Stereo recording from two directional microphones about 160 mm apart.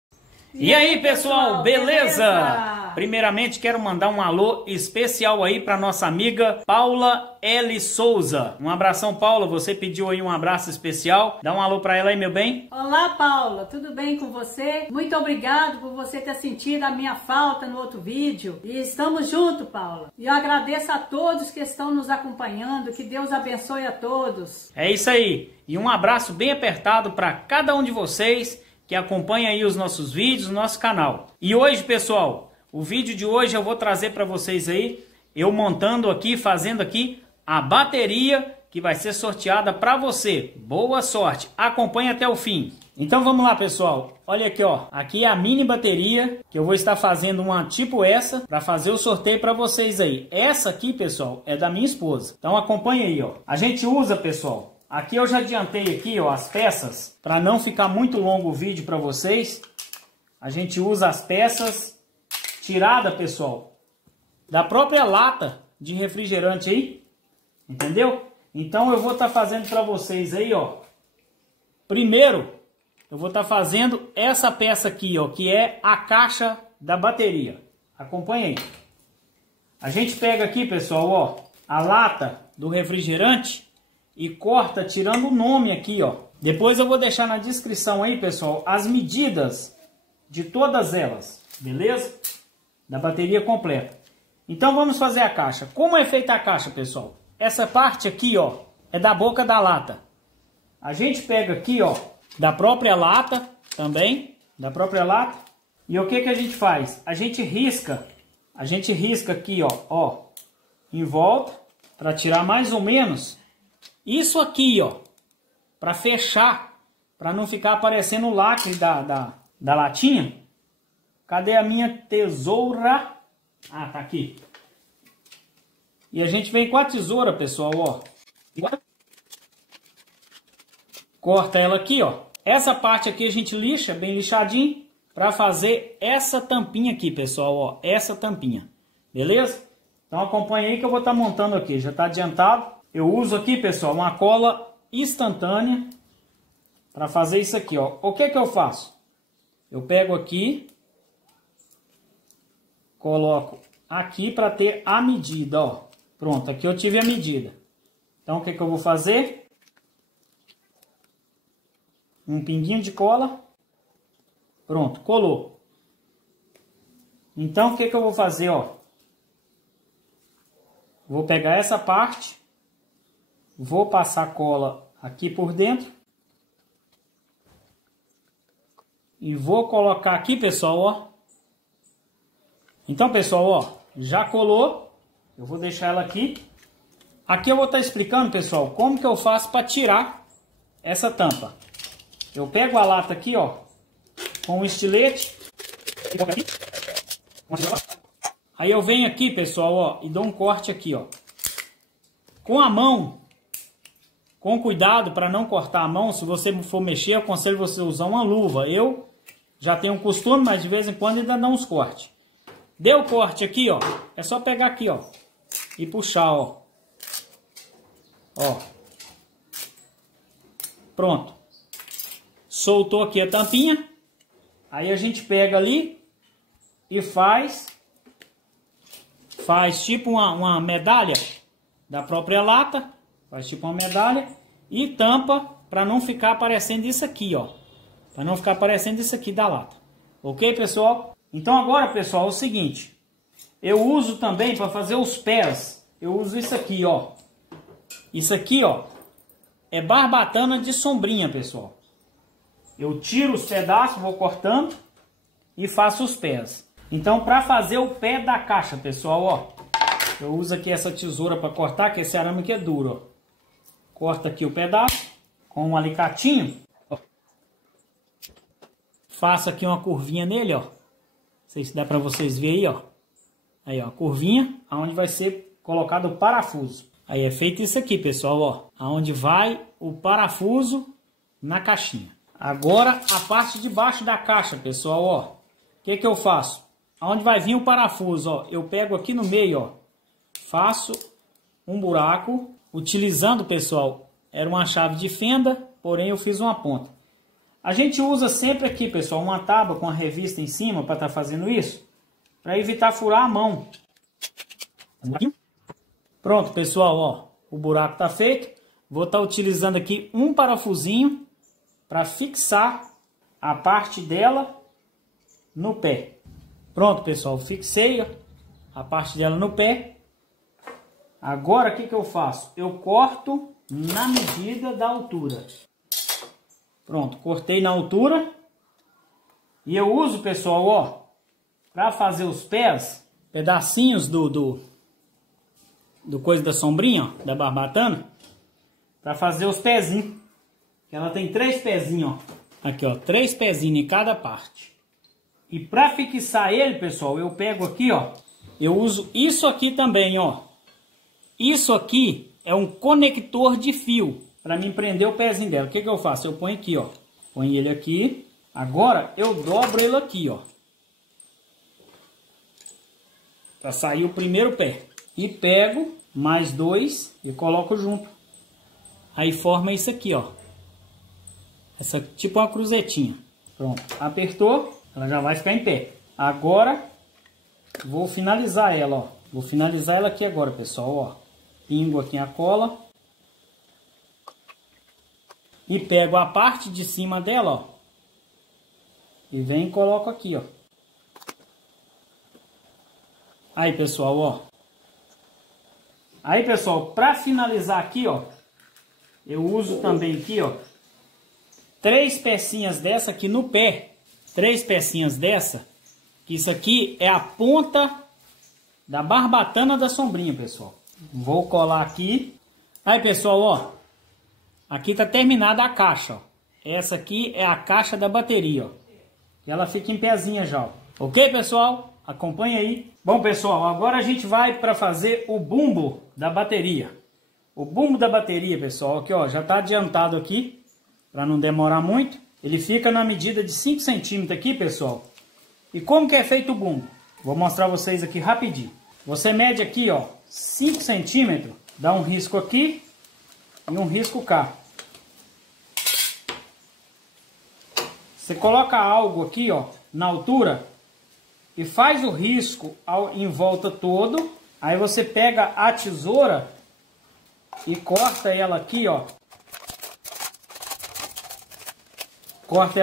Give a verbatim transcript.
E aí, pessoal, beleza? beleza? Primeiramente, quero mandar um alô especial aí para nossa amiga Paula L. Souza. Um abração, Paula. Você pediu aí um abraço especial. Dá um alô para ela aí, meu bem. Olá, Paula. Tudo bem com você? Muito obrigado por você ter sentido a minha falta no outro vídeo. E estamos juntos, Paula. E eu agradeço a todos que estão nos acompanhando. Que Deus abençoe a todos. É isso aí. E um abraço bem apertado para cada um de vocês que acompanha aí os nossos vídeos no nosso canal. E hoje, pessoal, o vídeo de hoje eu vou trazer para vocês aí, eu montando aqui, fazendo aqui a bateria que vai ser sorteada para você. Boa sorte, acompanhe até o fim. Então vamos lá, pessoal. Olha aqui, ó. Aqui é a mini bateria que eu vou estar fazendo uma tipo essa para fazer o sorteio para vocês aí. Essa aqui, pessoal, é da minha esposa. Então acompanhe aí, ó. A gente usa, pessoal, aqui eu já adiantei aqui, ó, as peças, para não ficar muito longo o vídeo para vocês. A gente usa as peças tiradas, pessoal, da própria lata de refrigerante aí, entendeu? Então eu vou estar tá fazendo para vocês aí, ó. Primeiro, eu vou estar tá fazendo essa peça aqui, ó, que é a caixa da bateria. Acompanhe aí. A gente pega aqui, pessoal, ó, a lata do refrigerante e corta tirando o nome aqui, ó. Depois eu vou deixar na descrição aí, pessoal, as medidas de todas elas, beleza? Da bateria completa. Então vamos fazer a caixa. Como é feita a caixa, pessoal? Essa parte aqui, ó, é da boca da lata. A gente pega aqui, ó, da própria lata também, da própria lata. E o que que a gente faz? A gente risca, a gente risca aqui, ó, ó, em volta, para tirar mais ou menos isso aqui, ó, para fechar, para não ficar aparecendo o lacre da, da, da latinha. Cadê a minha tesoura? Ah, tá aqui. E a gente vem com a tesoura, pessoal, ó. Corta ela aqui, ó. Essa parte aqui a gente lixa, bem lixadinho, para fazer essa tampinha aqui, pessoal, ó. Essa tampinha, beleza? Então acompanha aí que eu vou estar montando aqui, já tá adiantado. Eu uso aqui, pessoal, uma cola instantânea para fazer isso aqui, ó. O que que eu faço? Eu pego aqui, coloco aqui para ter a medida, ó. Pronto, aqui eu tive a medida. Então o que que eu vou fazer? Um pinguinho de cola. Pronto, colou. Então o que que eu vou fazer, ó? Vou pegar essa parte. Vou passar cola aqui por dentro. E vou colocar aqui, pessoal, ó. Então, pessoal, ó, já colou. Eu vou deixar ela aqui. Aqui eu vou estar explicando, pessoal, como que eu faço para tirar essa tampa. Eu pego a lata aqui, ó, com um estilete. Aí eu venho aqui, pessoal, ó, e dou um corte aqui, ó. Com a mão. Com cuidado para não cortar a mão, se você for mexer, eu aconselho você usar uma luva. Eu já tenho um costume, mas de vez em quando ainda dá uns cortes. Deu o corte aqui, ó, é só pegar aqui, ó, e puxar, ó. Ó. Pronto. Soltou aqui a tampinha. Aí a gente pega ali e faz, faz tipo uma, uma medalha da própria lata. Faz tipo uma medalha e tampa para não ficar aparecendo isso aqui, ó. Para não ficar aparecendo isso aqui da lata. Ok, pessoal? Então agora, pessoal, é o seguinte. Eu uso também para fazer os pés. Eu uso isso aqui, ó. Isso aqui, ó, é barbatana de sombrinha, pessoal. Eu tiro os pedaços, vou cortando e faço os pés. Então, para fazer o pé da caixa, pessoal, ó, eu uso aqui essa tesoura para cortar, que esse arame é duro, ó. Corta aqui o pedaço com um alicatinho, ó. Faço aqui uma curvinha nele, ó. Não sei se dá para vocês verem aí, ó. Aí, ó, curvinha, aonde vai ser colocado o parafuso. Aí é feito isso aqui, pessoal, ó. Aonde vai o parafuso na caixinha. Agora, a parte de baixo da caixa, pessoal, ó. O que que eu faço? Aonde vai vir o parafuso, ó. Eu pego aqui no meio, ó. Faço um buraco. Utilizando, pessoal, era uma chave de fenda, porém eu fiz uma ponta. A gente usa sempre aqui, pessoal, uma tábua com a revista em cima para estar fazendo isso. Para evitar furar a mão. Pronto, pessoal, ó. O buraco está feito. Vou estar utilizando aqui um parafusinho para fixar a parte dela no pé. Pronto, pessoal, fixei a parte dela no pé. Agora, o que que eu faço? Eu corto na medida da altura. Pronto, cortei na altura. E eu uso, pessoal, ó, para fazer os pés, pedacinhos do, do, do coisa da sombrinha, ó, da barbatana, para fazer os pezinhos. Ela tem três pezinhos, ó. Aqui, ó, três pezinhos em cada parte. E para fixar ele, pessoal, eu pego aqui, ó, eu uso isso aqui também, ó. Isso aqui é um conector de fio para mim prender o pezinho dela. O que que eu faço? Eu ponho aqui, ó. Ponho ele aqui. Agora eu dobro ele aqui, ó. Para sair o primeiro pé. E pego mais dois e coloco junto. Aí forma isso aqui, ó. Essa tipo uma cruzetinha. Pronto. Apertou, ela já vai ficar em pé. Agora vou finalizar ela, ó. Vou finalizar ela aqui agora, pessoal, ó. Pingo aqui a cola. E pego a parte de cima dela, ó. E venho e coloco aqui, ó. Aí, pessoal, ó. Aí, pessoal, para finalizar aqui, ó. Eu uso também aqui, ó. Três pecinhas dessa aqui no pé. Três pecinhas dessa. Isso aqui é a ponta da barbatana da sombrinha, pessoal. Vou colar aqui. Aí, pessoal, ó. Aqui tá terminada a caixa, ó. Essa aqui é a caixa da bateria, ó. Ela fica em pezinha já, ó. Ok, pessoal? Acompanha aí. Bom, pessoal, agora a gente vai para fazer o bumbo da bateria. O bumbo da bateria, pessoal, aqui, ó, já tá adiantado aqui, para não demorar muito. Ele fica na medida de cinco centímetros aqui, pessoal. E como que é feito o bumbo? Vou mostrar vocês aqui rapidinho. Você mede aqui, ó, cinco centímetros, dá um risco aqui e um risco cá. Você coloca algo aqui, ó, na altura e faz o risco ao, em volta todo. Aí você pega a tesoura e corta ela aqui, ó. Corta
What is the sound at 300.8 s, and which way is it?
Speech, 20° right (ahead or behind).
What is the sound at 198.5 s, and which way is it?
Speech, 35° right (ahead or behind).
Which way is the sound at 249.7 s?
35° right (ahead or behind).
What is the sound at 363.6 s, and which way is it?
Speech, 35° right (ahead or behind).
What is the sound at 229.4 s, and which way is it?
Speech, 35° right (ahead or behind).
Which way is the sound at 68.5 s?
20° right (ahead or behind).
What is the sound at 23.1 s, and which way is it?
Speech, 10° left (ahead or behind).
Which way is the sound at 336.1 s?
35° right (ahead or behind).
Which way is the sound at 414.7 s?
35° right (ahead or behind).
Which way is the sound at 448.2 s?
25° right (ahead or behind).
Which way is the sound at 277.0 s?
35° right (ahead or behind).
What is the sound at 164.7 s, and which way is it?
Speech, 30° right (ahead or behind).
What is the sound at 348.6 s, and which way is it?
Speech, 30° right (ahead or behind).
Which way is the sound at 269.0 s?
35° right (ahead or behind).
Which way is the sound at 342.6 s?
35° right (ahead or behind).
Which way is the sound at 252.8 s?
15° right (ahead or behind).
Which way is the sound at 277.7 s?
35° right (ahead or behind).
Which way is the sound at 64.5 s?
30° right (ahead or behind).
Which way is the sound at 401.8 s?
30° right (ahead or behind).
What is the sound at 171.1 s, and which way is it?
Speech, 30° right (ahead or behind).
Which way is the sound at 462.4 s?
25° right (ahead or behind).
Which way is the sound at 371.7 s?
35° right (ahead or behind).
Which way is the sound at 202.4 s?
35° right (ahead or behind).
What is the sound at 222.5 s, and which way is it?
Speech, 40° right (ahead or behind).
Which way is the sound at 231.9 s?
35° right (ahead or behind).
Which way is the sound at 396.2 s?
25° right (ahead or behind).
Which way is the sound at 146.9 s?
25° right (ahead or behind).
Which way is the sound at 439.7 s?
25° right (ahead or behind).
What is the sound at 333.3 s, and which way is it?
Speech, 30° right (ahead or behind).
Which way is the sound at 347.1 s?
10° right (ahead or behind).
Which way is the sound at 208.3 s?
35° right (ahead or behind).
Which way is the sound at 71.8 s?
30° right (ahead or behind).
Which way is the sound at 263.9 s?
30° right (ahead or behind).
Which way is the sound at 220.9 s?
35° right (ahead or behind).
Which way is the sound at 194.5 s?
25° right (ahead or behind).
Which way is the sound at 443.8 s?
20° right (ahead or behind).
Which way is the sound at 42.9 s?
25° right (ahead or behind).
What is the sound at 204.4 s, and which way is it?
Speech, 35° right (ahead or behind).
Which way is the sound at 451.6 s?
25° right (ahead or behind).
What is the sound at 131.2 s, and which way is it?
Speech, 30° right (ahead or behind).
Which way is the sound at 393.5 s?
35° right (ahead or behind).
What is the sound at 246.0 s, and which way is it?
Speech, 20° right (ahead or behind).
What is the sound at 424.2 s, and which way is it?
Speech, 25° right (ahead or behind).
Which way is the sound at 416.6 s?
30° right (ahead or behind).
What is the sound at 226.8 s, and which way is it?
Speech, 25° right (ahead or behind).